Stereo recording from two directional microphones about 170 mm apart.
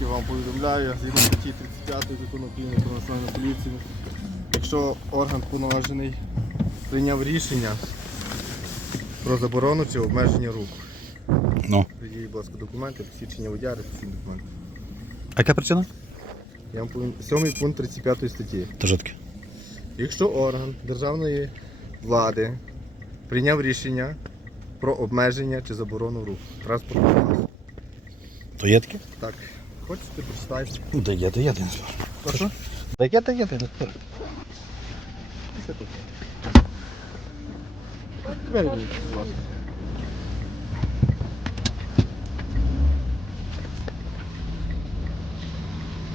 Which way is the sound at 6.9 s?
30° right (ahead or behind).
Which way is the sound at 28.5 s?
45° right (ahead or behind).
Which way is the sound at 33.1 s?
25° right (ahead or behind).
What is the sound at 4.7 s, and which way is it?
Speech, 25° right (ahead or behind).